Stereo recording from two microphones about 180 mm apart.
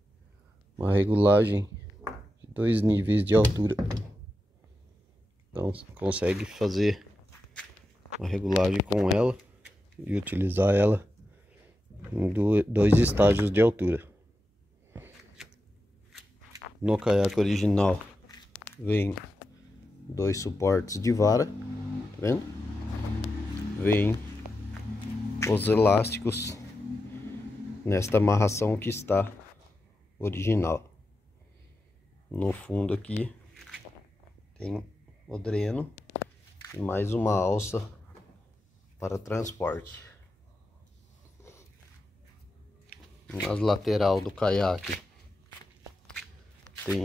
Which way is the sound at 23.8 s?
10° left (ahead or behind).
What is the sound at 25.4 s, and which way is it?
Speech, 10° left (ahead or behind).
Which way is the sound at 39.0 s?
15° left (ahead or behind).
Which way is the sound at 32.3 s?
10° left (ahead or behind).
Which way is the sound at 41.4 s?
15° left (ahead or behind).